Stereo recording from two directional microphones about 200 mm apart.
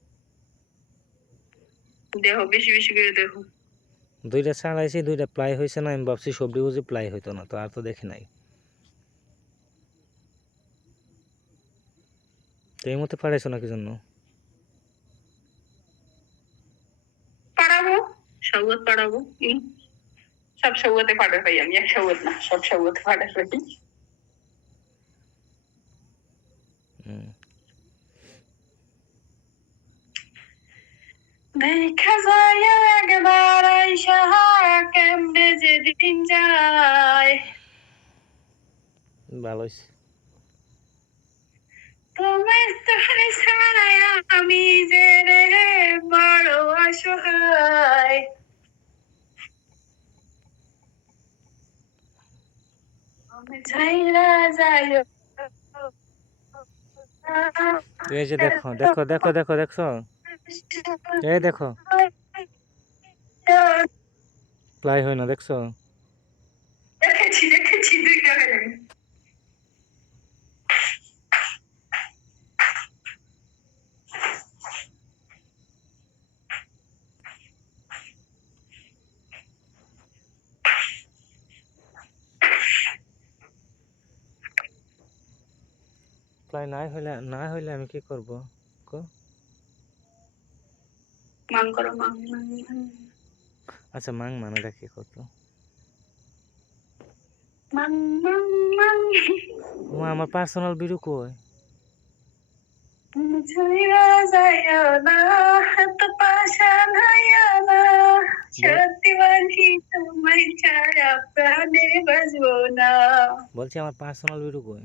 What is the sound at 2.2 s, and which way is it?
Speech, 45° left (ahead or behind).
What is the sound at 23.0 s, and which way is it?
Female singing, 45° left (ahead or behind).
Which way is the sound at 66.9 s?
45° left (ahead or behind).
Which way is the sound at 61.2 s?
20° right (ahead or behind).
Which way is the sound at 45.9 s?
40° left (ahead or behind).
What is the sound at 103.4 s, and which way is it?
Female singing, 40° left (ahead or behind).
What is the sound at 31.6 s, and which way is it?
Female singing, 40° left (ahead or behind).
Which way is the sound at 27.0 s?
Centre (ahead or behind).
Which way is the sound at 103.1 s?
50° left (ahead or behind).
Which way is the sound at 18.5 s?
45° left (ahead or behind).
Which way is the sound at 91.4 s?
40° left (ahead or behind).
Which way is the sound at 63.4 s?
50° left (ahead or behind).